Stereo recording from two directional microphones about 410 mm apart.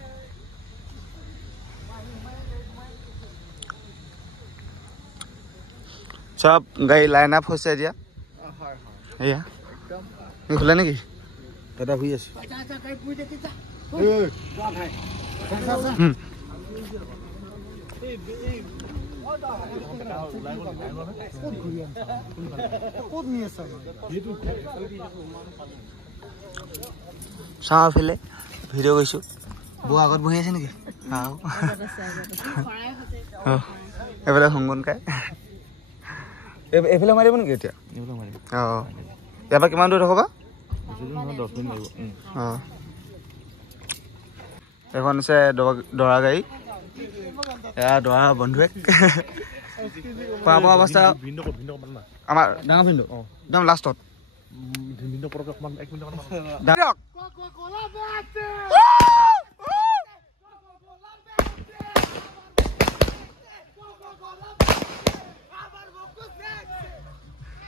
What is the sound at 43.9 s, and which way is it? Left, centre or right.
Vehicle, centre.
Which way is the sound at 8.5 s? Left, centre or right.
Right.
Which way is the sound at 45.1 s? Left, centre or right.
Centre.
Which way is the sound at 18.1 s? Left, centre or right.
Centre.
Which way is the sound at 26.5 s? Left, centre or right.
Centre.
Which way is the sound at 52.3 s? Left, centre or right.
Centre.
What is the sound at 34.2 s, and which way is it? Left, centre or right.
A man's voice, centre.